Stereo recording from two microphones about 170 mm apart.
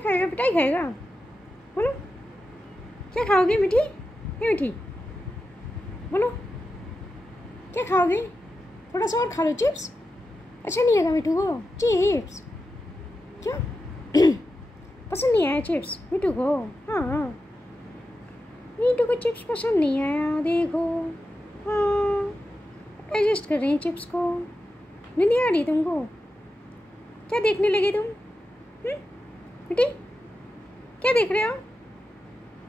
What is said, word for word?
खाएगा पिटाई खाएगा? बोलो क्या खाओगे? मीठी ये मीठी बोलो क्या खाओगे? थोड़ा सा और खा लो। चिप्स अच्छा नहीं लगा मिठू को? चिप्स क्यों पसंद नहीं आया चिप्स मिठू को? हाँ हाँ मिठू को चिप्स पसंद नहीं आया, देखो। हाँ एडजस्ट कर रहे हैं चिप्स को। नींद आ रही तुमको? क्या देखने लगे तुम? बेटी क्या देख रहे हो?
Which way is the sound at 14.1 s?
20° left (ahead or behind).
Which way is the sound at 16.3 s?
10° left (ahead or behind).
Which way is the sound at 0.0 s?
10° left (ahead or behind).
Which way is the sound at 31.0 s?
10° left (ahead or behind).